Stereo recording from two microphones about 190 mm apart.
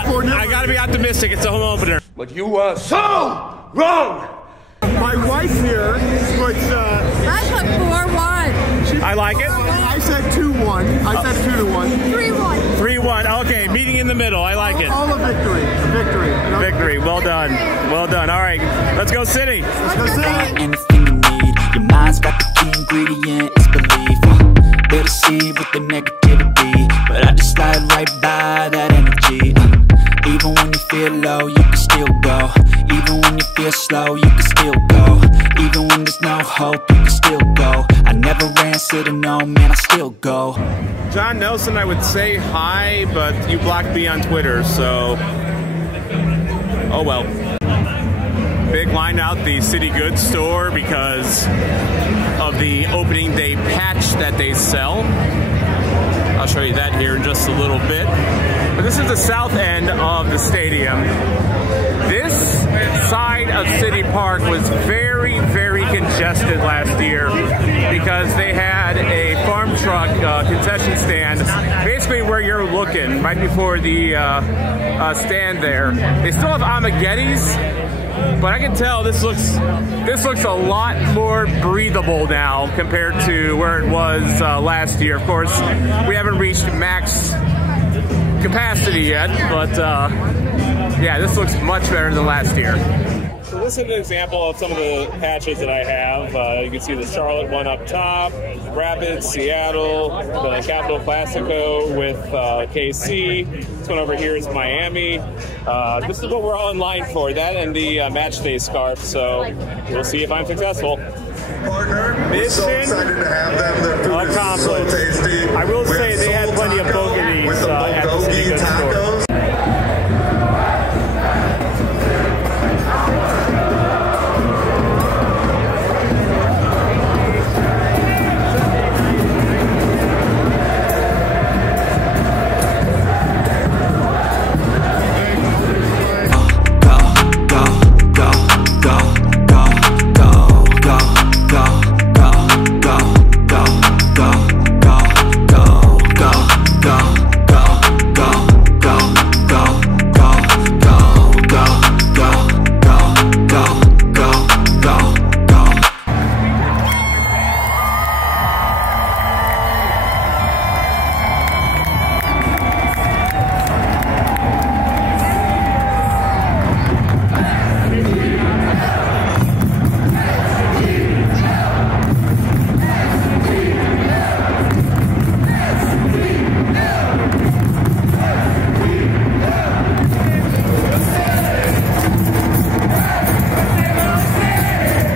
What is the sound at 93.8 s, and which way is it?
Speech, 35° left (ahead or behind).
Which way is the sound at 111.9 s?
20° left (ahead or behind).